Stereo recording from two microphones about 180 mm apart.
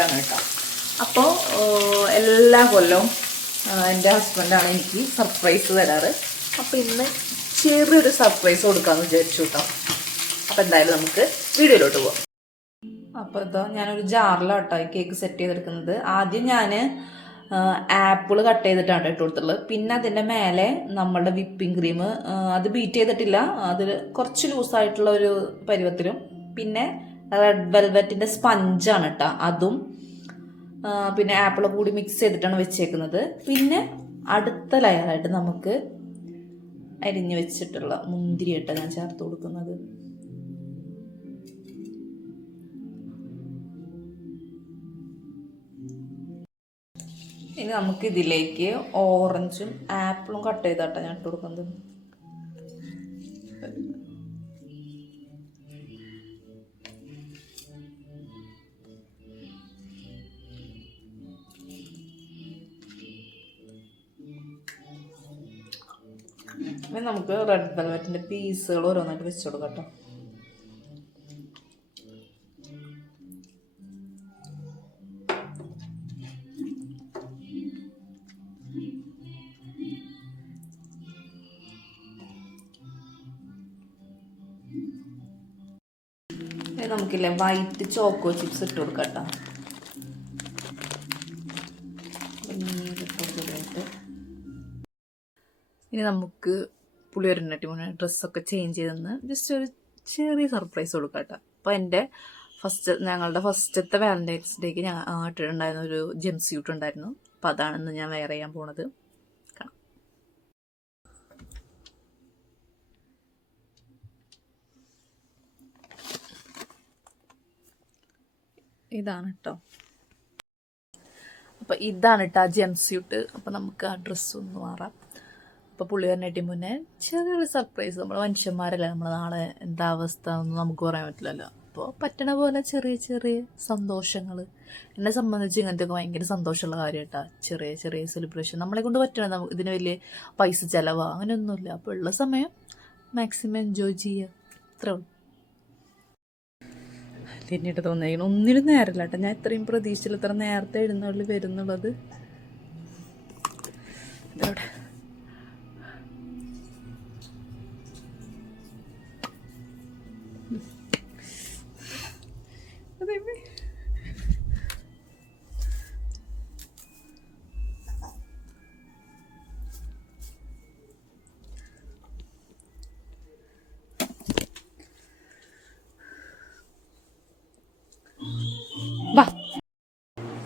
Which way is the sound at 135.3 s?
10° left (ahead or behind).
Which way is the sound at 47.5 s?
5° left (ahead or behind).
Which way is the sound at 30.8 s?
Centre (ahead or behind).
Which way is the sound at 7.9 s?
20° left (ahead or behind).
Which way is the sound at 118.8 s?
Centre (ahead or behind).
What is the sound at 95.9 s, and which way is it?
Speech, 10° left (ahead or behind).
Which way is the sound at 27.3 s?
5° left (ahead or behind).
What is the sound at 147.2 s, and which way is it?
Speech, 5° left (ahead or behind).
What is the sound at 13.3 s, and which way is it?
Speech, 10° left (ahead or behind).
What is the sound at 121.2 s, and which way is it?
Speech, 10° left (ahead or behind).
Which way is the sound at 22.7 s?
5° left (ahead or behind).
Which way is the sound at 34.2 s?
10° left (ahead or behind).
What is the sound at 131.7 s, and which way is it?
Speech, 15° left (ahead or behind).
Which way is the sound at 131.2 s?
Centre (ahead or behind).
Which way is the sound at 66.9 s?
10° left (ahead or behind).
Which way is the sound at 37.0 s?
10° left (ahead or behind).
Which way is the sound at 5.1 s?
15° left (ahead or behind).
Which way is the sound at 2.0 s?
10° left (ahead or behind).